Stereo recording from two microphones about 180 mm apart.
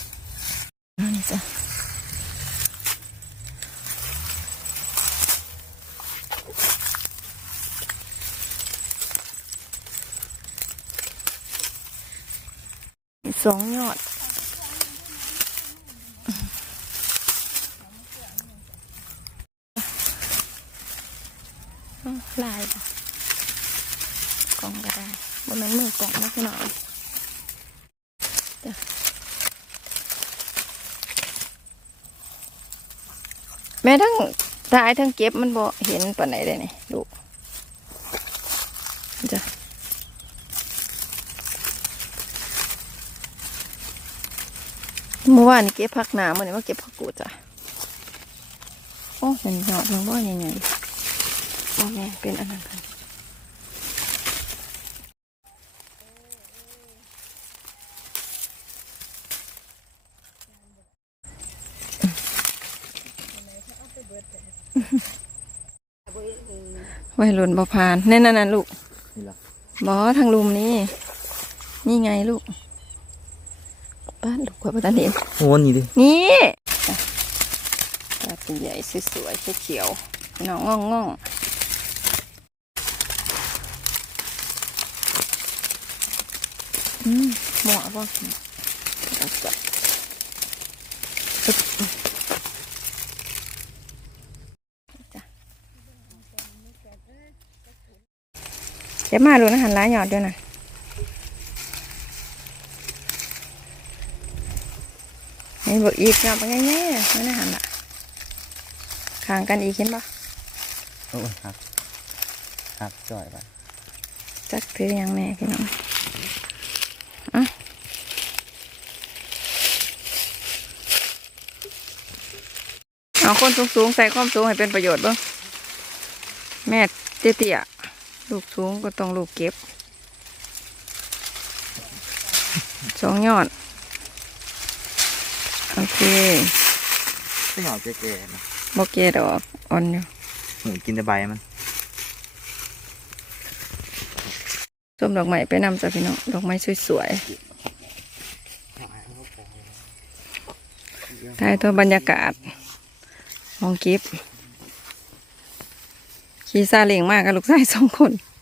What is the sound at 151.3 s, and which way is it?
Speech, centre (ahead or behind).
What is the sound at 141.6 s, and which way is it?
Crumpling, 15° left (ahead or behind).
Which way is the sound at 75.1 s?
20° left (ahead or behind).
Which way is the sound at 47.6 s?
25° left (ahead or behind).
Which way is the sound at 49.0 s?
25° left (ahead or behind).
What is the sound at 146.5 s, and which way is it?
Speech, centre (ahead or behind).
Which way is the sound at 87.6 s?
15° left (ahead or behind).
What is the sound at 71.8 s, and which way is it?
Speech, centre (ahead or behind).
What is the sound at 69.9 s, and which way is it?
Speech, centre (ahead or behind).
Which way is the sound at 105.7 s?
Centre (ahead or behind).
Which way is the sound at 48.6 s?
5° left (ahead or behind).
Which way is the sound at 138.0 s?
10° right (ahead or behind).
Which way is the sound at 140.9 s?
Centre (ahead or behind).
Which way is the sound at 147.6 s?
40° right (ahead or behind).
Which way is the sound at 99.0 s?
5° right (ahead or behind).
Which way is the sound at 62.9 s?
45° left (ahead or behind).